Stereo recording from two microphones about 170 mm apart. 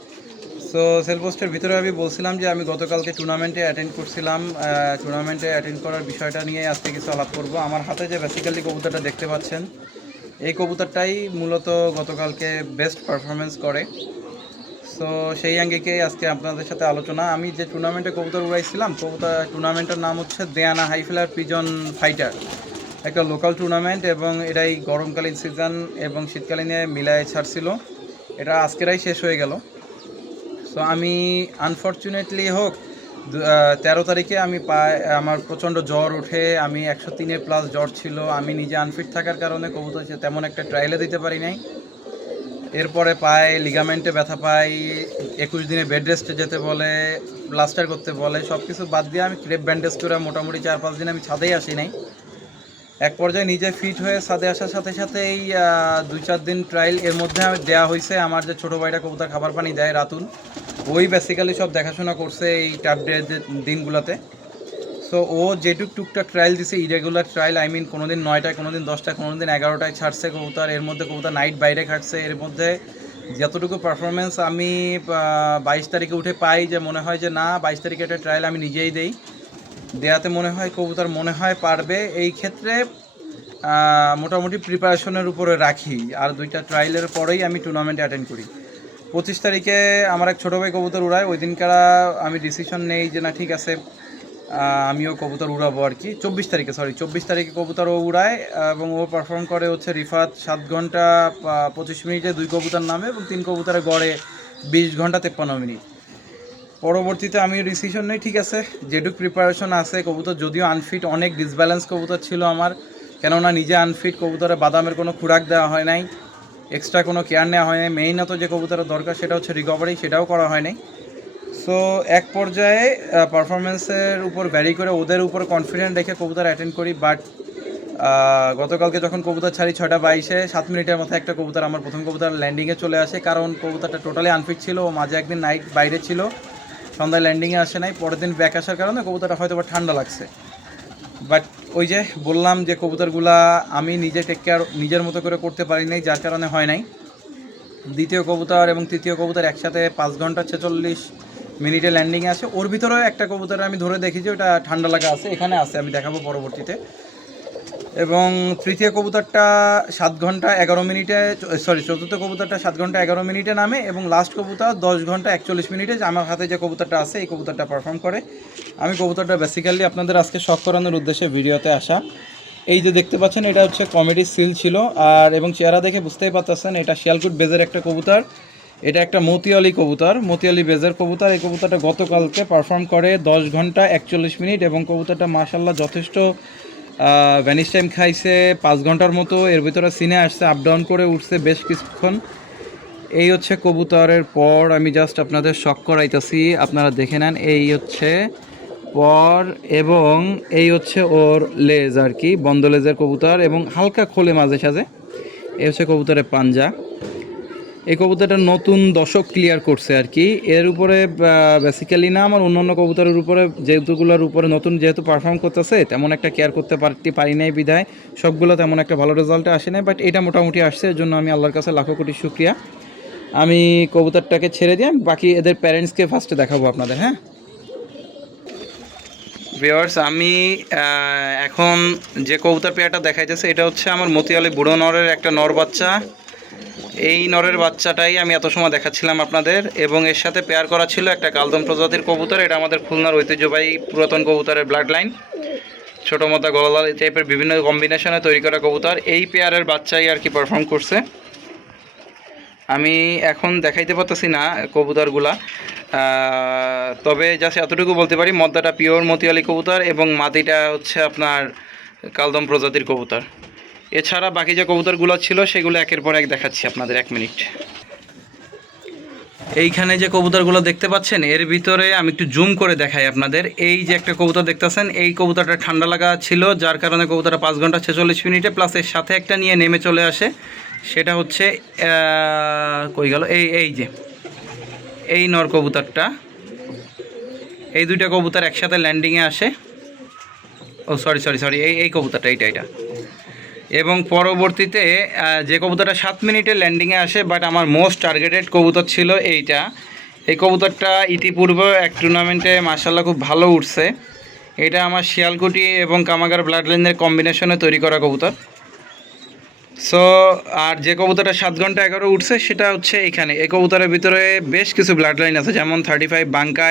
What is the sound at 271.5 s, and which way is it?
A man's voice, 5° left (ahead or behind).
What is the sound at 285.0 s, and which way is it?
Speech, 5° left (ahead or behind).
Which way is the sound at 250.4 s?
15° left (ahead or behind).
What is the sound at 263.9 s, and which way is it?
Speech, 25° left (ahead or behind).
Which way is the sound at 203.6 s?
55° left (ahead or behind).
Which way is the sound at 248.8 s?
25° left (ahead or behind).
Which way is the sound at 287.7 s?
5° left (ahead or behind).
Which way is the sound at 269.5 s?
5° left (ahead or behind).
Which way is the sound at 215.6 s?
75° left (ahead or behind).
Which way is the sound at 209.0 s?
90° left.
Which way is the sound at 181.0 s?
55° left (ahead or behind).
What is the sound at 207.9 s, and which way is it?
Speech, 70° left (ahead or behind).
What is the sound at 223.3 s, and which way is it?
Speech, 45° left (ahead or behind).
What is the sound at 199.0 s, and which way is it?
Speech, 60° left (ahead or behind).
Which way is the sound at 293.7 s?
5° left (ahead or behind).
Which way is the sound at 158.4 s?
15° left (ahead or behind).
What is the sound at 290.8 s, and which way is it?
Speech, 5° left (ahead or behind).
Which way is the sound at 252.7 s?
20° left (ahead or behind).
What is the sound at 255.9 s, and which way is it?
Speech, 20° left (ahead or behind).